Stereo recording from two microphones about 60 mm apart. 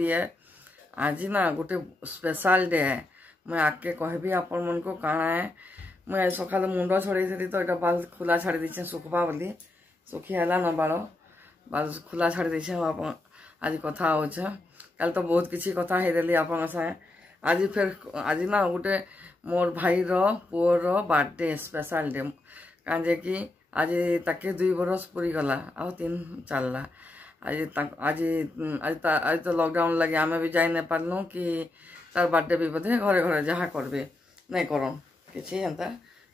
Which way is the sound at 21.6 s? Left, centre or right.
Right.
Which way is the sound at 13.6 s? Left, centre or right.
Right.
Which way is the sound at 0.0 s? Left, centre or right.
Right.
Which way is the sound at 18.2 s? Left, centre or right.
Centre.